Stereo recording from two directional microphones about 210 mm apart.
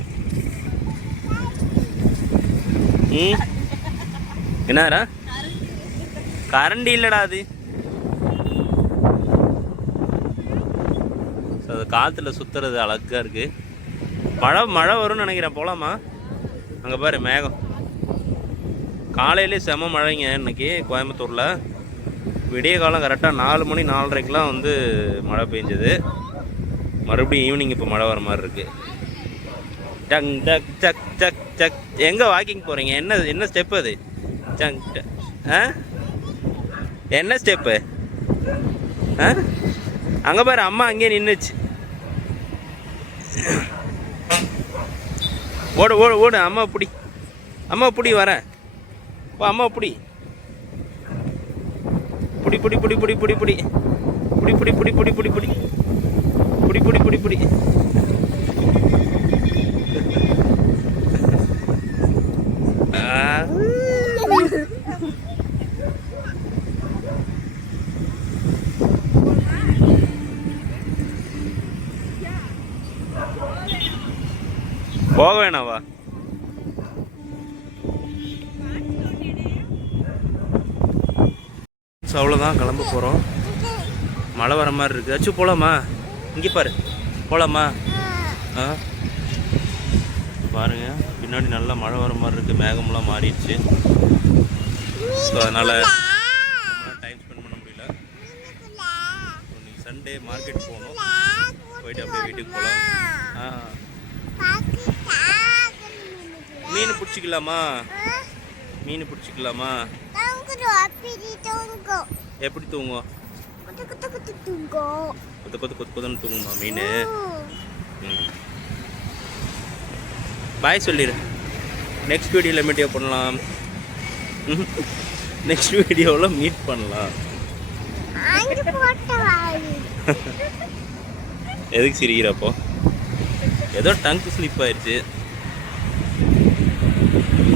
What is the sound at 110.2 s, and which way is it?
A child's voice, 20° right (ahead or behind).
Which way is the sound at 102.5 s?
10° right (ahead or behind).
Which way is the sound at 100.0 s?
5° left (ahead or behind).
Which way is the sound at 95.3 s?
Centre (ahead or behind).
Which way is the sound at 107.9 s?
15° right (ahead or behind).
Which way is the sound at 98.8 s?
10° right (ahead or behind).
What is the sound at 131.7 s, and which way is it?
Speech, 35° right (ahead or behind).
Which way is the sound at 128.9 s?
15° right (ahead or behind).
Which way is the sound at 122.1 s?
Centre (ahead or behind).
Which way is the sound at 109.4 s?
Centre (ahead or behind).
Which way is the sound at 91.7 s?
5° left (ahead or behind).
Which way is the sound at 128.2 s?
15° right (ahead or behind).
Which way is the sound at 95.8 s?
15° right (ahead or behind).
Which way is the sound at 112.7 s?
35° left (ahead or behind).